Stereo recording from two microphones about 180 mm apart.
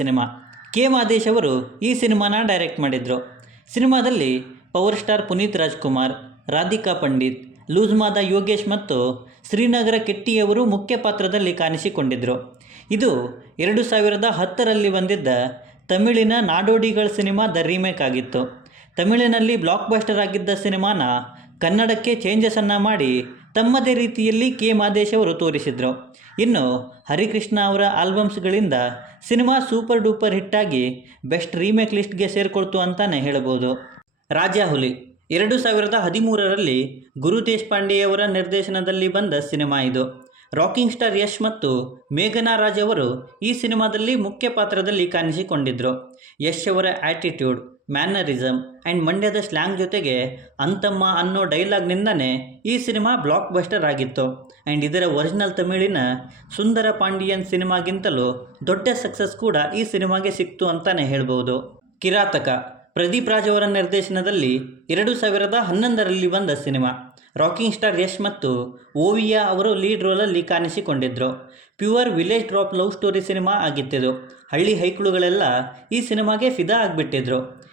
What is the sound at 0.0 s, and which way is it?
Speech, 40° right (ahead or behind).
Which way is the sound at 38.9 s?
45° right (ahead or behind).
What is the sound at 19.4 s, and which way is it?
A man's voice, 40° right (ahead or behind).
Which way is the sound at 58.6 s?
50° right (ahead or behind).